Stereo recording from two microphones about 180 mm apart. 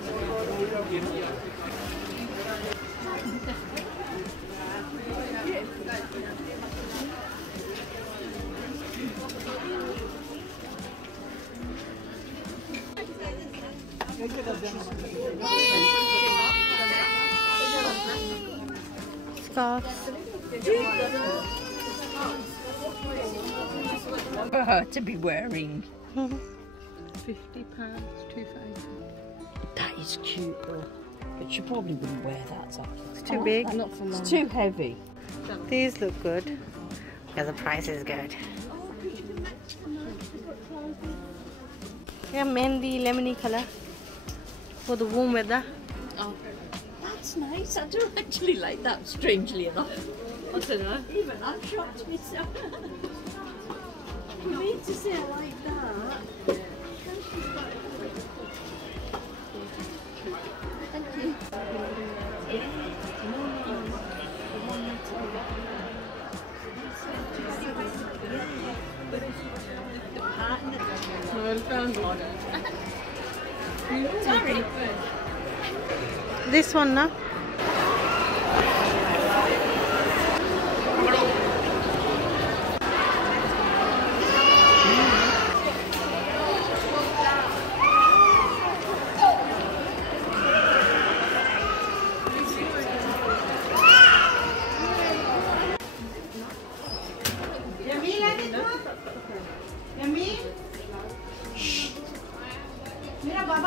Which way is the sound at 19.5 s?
20° right (ahead or behind).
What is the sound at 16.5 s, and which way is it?
Baby cry, 90° right.